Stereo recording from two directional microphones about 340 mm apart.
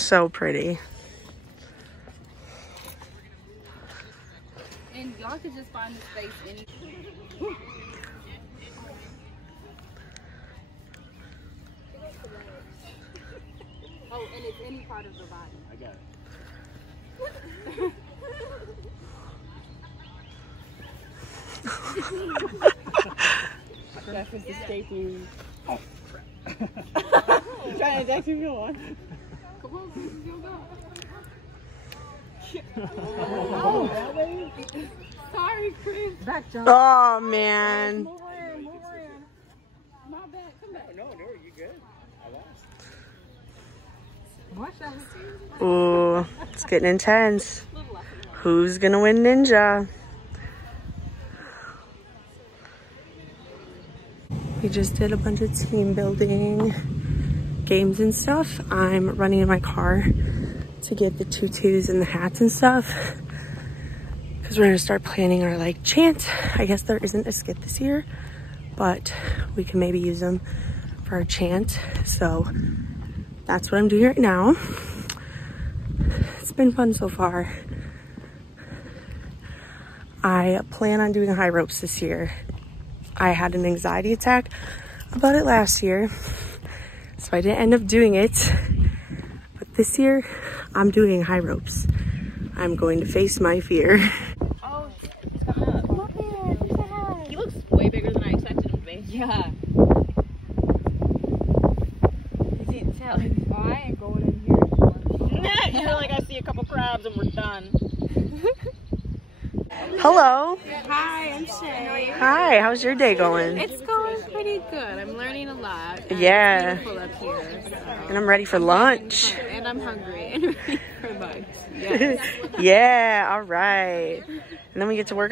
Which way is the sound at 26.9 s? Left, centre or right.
Centre.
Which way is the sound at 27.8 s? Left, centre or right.
Right.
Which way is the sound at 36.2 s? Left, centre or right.
Centre.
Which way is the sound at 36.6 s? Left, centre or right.
Centre.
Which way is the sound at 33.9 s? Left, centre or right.
Centre.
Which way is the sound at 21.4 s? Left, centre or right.
Centre.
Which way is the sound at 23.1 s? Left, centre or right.
Centre.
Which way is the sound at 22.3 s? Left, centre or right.
Centre.